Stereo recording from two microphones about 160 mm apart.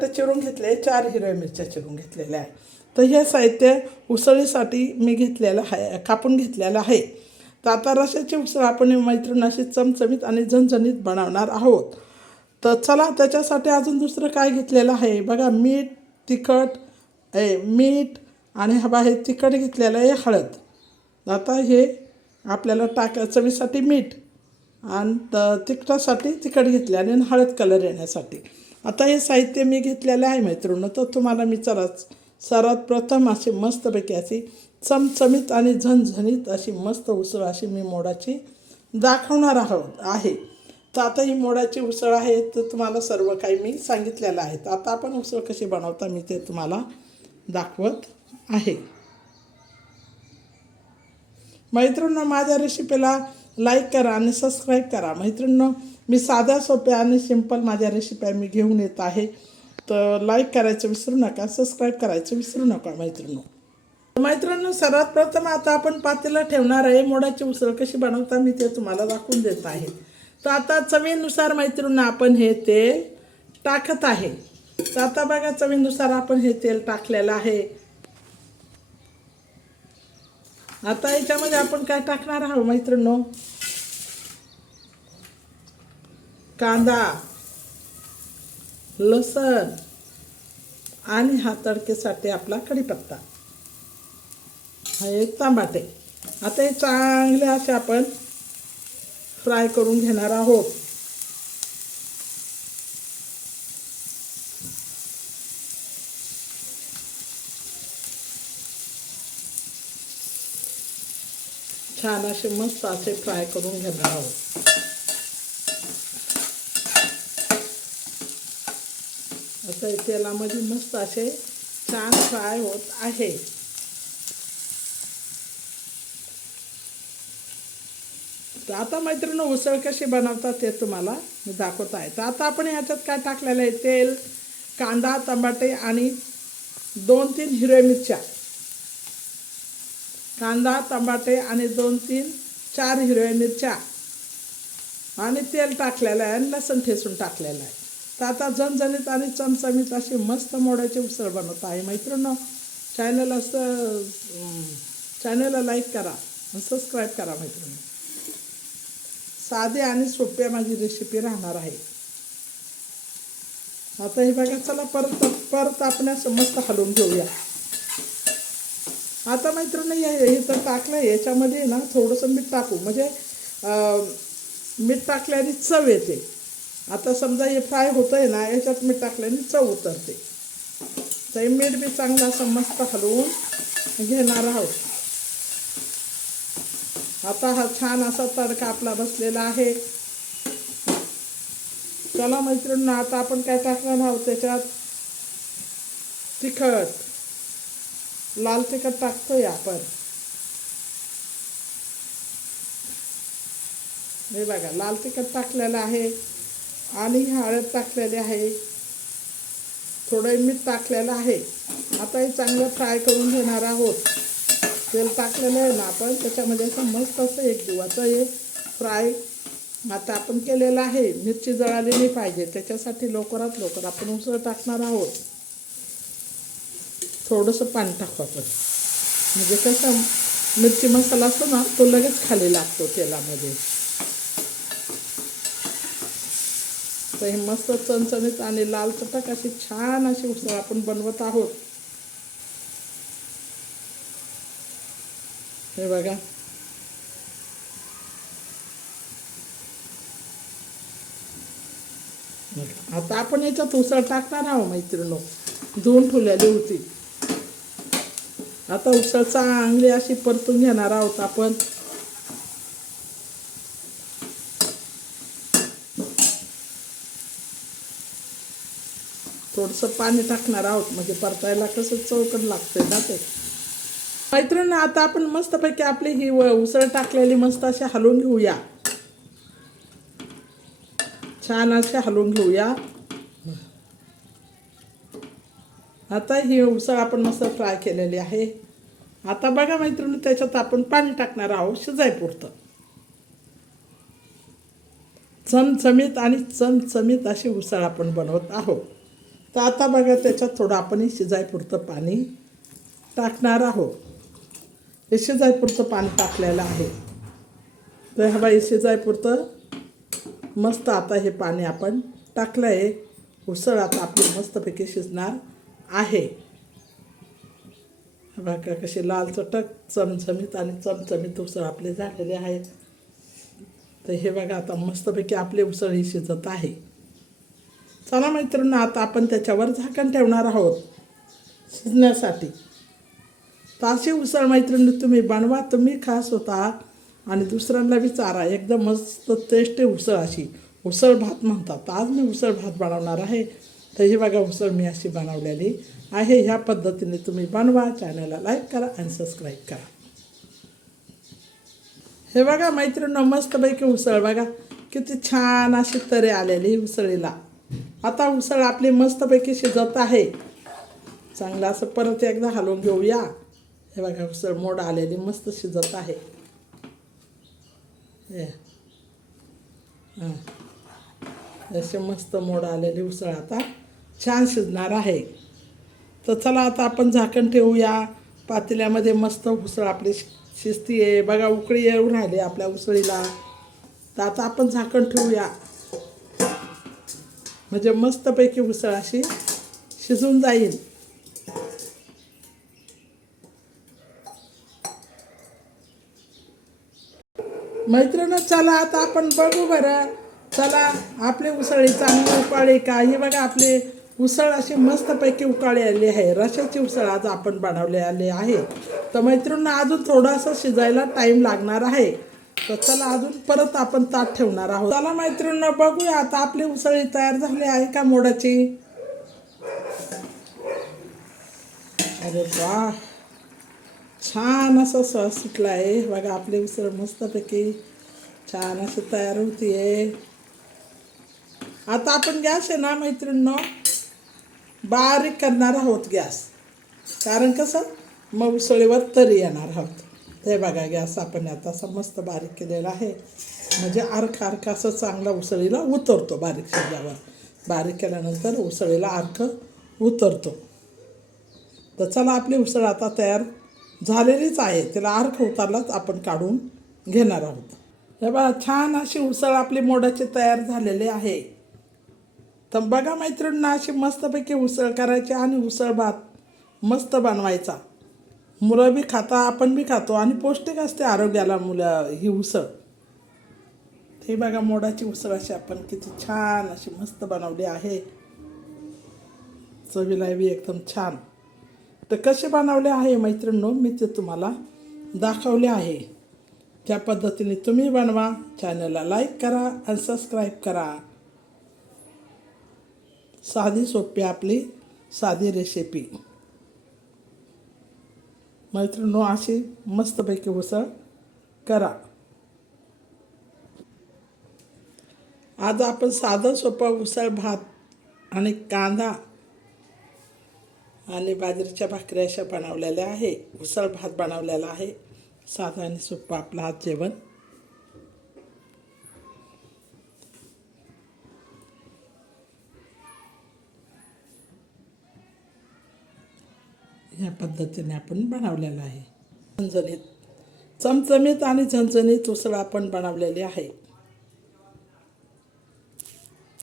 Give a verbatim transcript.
तर चिरून घेतले. चार हिरव्या मिरच्या चिरून घेतलेल्या आहे. तर हे साहित्य उसळीसाठी मी घेतलेलं आहे, कापून घेतलेलं आहे. तर आता रश्श्याची उसळ आपण मैत्रीण अशी चमचमीत आणि झणझणीत बनवणार आहोत. तर चला त्याच्यासाठी अजून दुसरं काय घेतलेलं आहे बघा. मीठ, तिखट ए मीठ आणि हा बाहेर तिखट घेतलेलं आहे, हळद. आता हे आपल्याला टाका चवीसाठी मीठ आणि तिखटासाठी तिखट घेतले आणि हळद कलर येण्यासाठी. आता हे साहित्य मी घेतलेलं आहे मैत्रिणी. तर तुम्हाला मी चलाच सर्वात प्रथम अशी मस्तपैकी अशी चमचमीत आणि झणझणीत अशी मस्त उसळ अशी मी मोडाची दाखवणार आहोत आहे. तर आता ही मोडाची उसळ आहे. तर तुम्हाला सर्व काही मी सांगितलेलं आहे. तर आता आपण उसळ कशी बनवता मी ते तुम्हाला दाखवत आहे. मैत्रिणींनो माझ्या रेसिपीला लाईक करा आणि सबस्क्राईब करा. मैत्रिणींनो मी साध्या सोप्या आणि सिंपल माझ्या रेसिपी मी घेऊन येत आहे. तर लाईक करायचं विसरू नका, सबस्क्राईब करायचं विसरू नका मैत्रिणींनो. मैत्रिणींनो सर्वात प्रथम आता आपण पातेलं ठेवणार आहे. मोडाची उसळ कशी बनवता मी ते तुम्हाला दाखवून देत आहे. तर आता चवीनुसार मैत्रिणींनो आपण हे तेल टाकत आहे. तर आता बघा चवीनुसार आपण हे तेल टाकलेलं आहे. आता याच्यामध्ये आपण काय टाकणार आहोत मैत्रिणींनो, कांदा, लसण आणि हा तडकेसाठी आपला कढीपत्ता, हे टमाटे. आता हे चांगले असे आपण फ्राय करून घेणार आहोत. छान असे मस्त असे फ्राय करून घेणार आहोत. आता तेलामध्ये मस्त असे छान फ्राय होत आहे. तर आता मैत्रिणी उसळ कशी बनवतात ते तुम्हाला मी दाखवत आहे. तर आता आपण ह्याच्यात काय टाकलेलं आहे, तेल, कांदा, टमाटे आणि दोन तीन हिरव्या मिरच्या. कांदा, टमाटे आणि दोन तीन चार हिरव्या मिरच्या आणि तेल टाकलेलं आहे आणि लसूण ठेचून टाकलेलं आहे. तर आता झणझणीत आणि चमचमीत अशी मस्त मोडाची उसळ बनवत आहे मैत्रिणींनो. चॅनल असं चॅनलला लाईक करा आणि सबस्क्राईब करा मैत्रिणी. साधी आणि सोप्या माझी रेसिपी राहणार आहे. आता हे बघा चला परत परत आपण असं मस्त हलवून घेऊया. आता मैत्रिणी हे तर टाकलं आहे, याच्यामध्ये ना थोडंसं मीठ टाकू म्हणजे मीठ टाकल्याने चव येते. आता समजा हे फ्राय होतं आहे ना, याच्यात मीठ टाकल्याने चव उतरते. तर हे मीठ बी चांगलं असं मस्त हलवून घेणार आहोत. आता हा छान असा तडका आपला बसलेला आहे. चला मैत्रिणींनो आता आपण काय टाकणार आहोत त्याच्यात, तिखट, लाल तिखट टाकतोय आपण. हे बघा लाल तिखट टाकलेलं आहे आणि हळद टाकलेली आहे, थोडं मीठ टाकलेलं आहे. आता हे चांगलं फ्राय करून घेणार आहोत. तेल टाकलेलं आहे ना आपण, त्याच्यामध्ये असं मस्त असं एक दिवाचं हे फ्राय आता आपण केलेलं आहे. मिरची जळाली नाही पाहिजे त्याच्यासाठी लवकरात लवकर आपण उसळ टाकणार आहोत. थोडंसं पाणी टाकू आपण, म्हणजे कसं मिरची मसाला असतो ना तो लगेच खाली लागतो तेलामध्ये. तर हे मस्त चणचणीत आणि लाल चटक अशी छान अशी उसळ आपण बनवत आहोत. हे बघा आता आपण याच्यात उसळ टाकणार आहोत मैत्रिणींनो. धुवून ठेवलेली होती. आता उसळ चांगली अशी परतून घेणार आहोत आपण. थोडंसं पाणी टाकणार आहोत म्हणजे परतायला कसं चवकन लागतंय ना ते. मैत्रिणींनो आता आपण मस्तपैकी आपली ही उसळ टाकलेली मस्त अशी हलवून घेऊया. छान असे हलवून घेऊया. आता ही उसळ आपण मस्त फ्राय केलेली आहे. आता बघा मैत्रिणी, त्याच्यात आपण पाणी टाकणार आहोत शिजायपुरतं. चमचमीत आणि चमचमीत अशी उसळ आपण बनवत आहोत. तर आता बघा त्याच्यात थोडं आपण शिजायपुरतं पाणी टाकणार आहोत. हे शिजायपुरतं पाणी टाकलेलं आहे. तर हवा हे शिजायपुरतं मस्त आता हे पाणी आपण टाकलं आहे. उसळ आता आपली मस्तपैकी शिजणार आहे. बघा कशी लाल चटक चमचमीत आणि चमचमीत उसळ आपली झालेली आहे. तर हे बघा आता मस्तपैकी आपली उसळ ही शिजत आहे. चला मैत्रिणी, आता आपण त्याच्यावर झाकण ठेवणार आहोत शिजण्यासाठी. तर अशी उसळ मैत्रिणी तुम्ही बनवा, तुम्ही खास होता आणि दुसऱ्यांना बी चारा. एकदम मस्त टेस्टी उसळ, अशी उसळ भात म्हणतात. आज मी उसळ भात बनवणार आहे. तर ही बघा उसळ मी अशी बनवलेली आहे. ह्या पद्धतीने तुम्ही बनवा. चॅनलला लाईक करा आणि सबस्क्राईब करा. हे बघा मैत्रिणी, मस्तपैकी उसळ बघा किती छान अशी तरी आलेली उसळीला. आता उसळ आपली मस्तपैकी शिजत आहे. चांगलं असं परत एकदा हलवून घेऊया. हे बघा उसळ मोड आलेली मस्त शिजत आहे. हे हां असे मस्त मोड आलेली उसळ आता छान शिजणार आहे. तर चला आता आपण झाकण ठेवूया. पातेल्यामध्ये मस्त उसळ आपली शिजती आहे. बघा उकळी येऊन राहिली आपल्या उसळीला. तर आता आपण झाकण ठेवूया, म्हणजे मस्तपैकी उसळ अशी शिजून जाईल. मैत्रिणी चला आता आपण बघू बरं. चला आपली उसळी चांगली उकाळी का. ही बघा आपली उसळ अशी मस्तपैकी उकाळी आली आहे. रशाची उसळ आज आपण बनवली आली आहे. तर मैत्रिणींना अजून थोडासा शिजायला टाईम लागणार आहे. तर चला अजून परत आपण ताट ठेवणार आहोत. चला मैत्रिणींना बघूया आता आपली उसळी तयार झाली आहे का मोडाची. अरे वा, छान असं सॉस सुटला आहे. बघा आपली उसळ मस्तपैकी छान अशी तयार होती आहे. आता आपण गॅस आहे ना मैत्रिणींनो बारीक करणार आहोत गॅस. कारण कसं मग उसळीवर तरी येणार आहोत. ते बघा गॅस आपण आता असं मस्त बारीक केलेला आहे. म्हणजे अर्क अर्क असं चांगला उसळीला उतरतो. बारीक शिजल्यावर बारीक केल्यानंतर उसळीला अर्क उतरतो. तर चला आपली उसळ आता तयार झालेलीच आहे. तिला अर्क उतरलाच आपण काढून घेणार आहोत. हे बघा छान अशी उसळ आपली मोडाची तयार झालेली आहे. तर बघा मैत्रिणींना अशी मस्तपैकी उसळ करायची आणि उसळ भात मस्त बनवायचा. मुलं बी खाता, आपण बी खातो आणि पौष्टिक असते आरोग्याला मुलं ही उसळ. हे बघा मोडाची उसळ अशी आपण किती छान अशी मस्त बनवली आहे. चवीला बी एकदम छान. तर कसे बनवले आहे मैत्रिणींनो मी ते तुम्हाला दाखवले आहे. त्या पद्धतीने तुम्ही बनवा. चॅनलला लाईक करा आणि सबस्क्राईब करा. साधी सोपी आपली साधी रेसिपी. मैत्रिणींनो अशी मस्तपैकी उसळ करा. आज आपण साधं सोपं उसळ भात आणि कांदा आणि बाजरीच्या भाकरी अशा बनवलेल्या आहे. उसळ भात बनवलेला आहे. साधा आणि सोपं आपलं आज जेवण. ह्या पद्धतीने आपण बनवलेलं आहे. झणझणीत चमचमीत आणि झणझणीत उसळ आपण बनवलेली आहे.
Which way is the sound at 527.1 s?
10° right (ahead or behind).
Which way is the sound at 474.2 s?
10° right (ahead or behind).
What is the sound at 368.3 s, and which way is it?
Speech, 15° right (ahead or behind).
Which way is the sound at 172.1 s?
20° right (ahead or behind).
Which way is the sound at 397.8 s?
25° right (ahead or behind).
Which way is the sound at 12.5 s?
45° right (ahead or behind).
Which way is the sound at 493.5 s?
10° right (ahead or behind).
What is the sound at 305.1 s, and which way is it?
Speech, 20° right (ahead or behind).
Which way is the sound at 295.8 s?
10° right (ahead or behind).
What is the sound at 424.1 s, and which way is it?
Speech, 15° right (ahead or behind).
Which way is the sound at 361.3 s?
15° right (ahead or behind).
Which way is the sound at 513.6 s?
10° right (ahead or behind).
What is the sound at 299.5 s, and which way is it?
Speech, 25° right (ahead or behind).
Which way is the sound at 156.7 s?
10° right (ahead or behind).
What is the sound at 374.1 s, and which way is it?
A woman's voice, 15° right (ahead or behind).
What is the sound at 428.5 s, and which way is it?
Speech, 15° right (ahead or behind).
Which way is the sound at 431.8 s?
15° right (ahead or behind).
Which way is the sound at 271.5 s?
20° right (ahead or behind).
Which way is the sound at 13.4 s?
10° right (ahead or behind).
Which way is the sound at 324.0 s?
10° right (ahead or behind).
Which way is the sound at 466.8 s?
10° right (ahead or behind).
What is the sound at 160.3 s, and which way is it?
Sizzle, 15° right (ahead or behind).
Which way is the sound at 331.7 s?
30° right (ahead or behind).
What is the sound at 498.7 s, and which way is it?
Speech, 10° right (ahead or behind).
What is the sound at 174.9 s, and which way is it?
Sizzle, 15° right (ahead or behind).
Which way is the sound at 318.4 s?
10° right (ahead or behind).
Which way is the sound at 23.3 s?
15° right (ahead or behind).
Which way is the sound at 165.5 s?
20° right (ahead or behind).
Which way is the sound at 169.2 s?
15° right (ahead or behind).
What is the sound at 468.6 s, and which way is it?
Speech, 5° right (ahead or behind).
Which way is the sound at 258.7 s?
10° right (ahead or behind).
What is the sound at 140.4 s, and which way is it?
Sizzle, 10° right (ahead or behind).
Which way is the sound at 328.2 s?
5° right (ahead or behind).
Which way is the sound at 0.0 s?
5° right (ahead or behind).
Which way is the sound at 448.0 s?
15° right (ahead or behind).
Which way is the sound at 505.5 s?
15° right (ahead or behind).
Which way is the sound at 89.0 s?
15° right (ahead or behind).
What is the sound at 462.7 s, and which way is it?
Speech, 10° right (ahead or behind).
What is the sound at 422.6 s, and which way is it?
Speech, 15° right (ahead or behind).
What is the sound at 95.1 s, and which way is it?
Frying, 15° right (ahead or behind).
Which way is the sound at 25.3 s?
10° right (ahead or behind).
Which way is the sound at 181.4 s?
15° right (ahead or behind).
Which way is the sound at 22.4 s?
10° right (ahead or behind).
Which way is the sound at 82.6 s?
10° left (ahead or behind).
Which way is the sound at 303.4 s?
15° right (ahead or behind).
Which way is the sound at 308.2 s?
15° right (ahead or behind).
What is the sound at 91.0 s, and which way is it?
Speech, 15° right (ahead or behind).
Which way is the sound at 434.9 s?
15° right (ahead or behind).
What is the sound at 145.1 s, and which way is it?
Sizzle, 10° right (ahead or behind).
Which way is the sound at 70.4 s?
10° right (ahead or behind).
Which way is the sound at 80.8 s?
5° right (ahead or behind).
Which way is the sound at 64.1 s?
10° right (ahead or behind).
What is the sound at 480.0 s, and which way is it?
Speech, 10° right (ahead or behind).